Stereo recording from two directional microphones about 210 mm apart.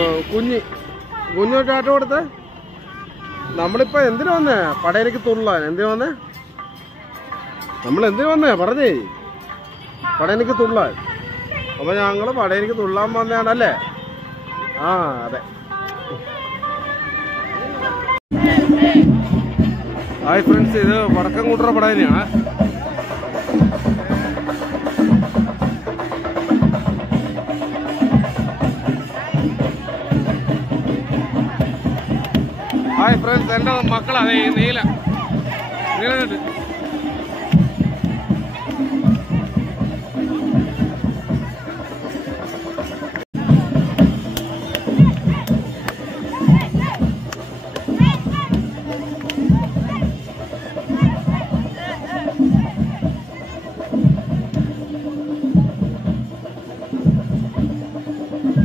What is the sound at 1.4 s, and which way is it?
A man's voice, 10° right (ahead or behind).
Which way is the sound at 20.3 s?
15° left (ahead or behind).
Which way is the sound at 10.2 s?
5° right (ahead or behind).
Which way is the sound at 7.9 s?
5° right (ahead or behind).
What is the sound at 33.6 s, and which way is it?
Speech, 5° left (ahead or behind).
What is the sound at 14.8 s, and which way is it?
Speech, centre (ahead or behind).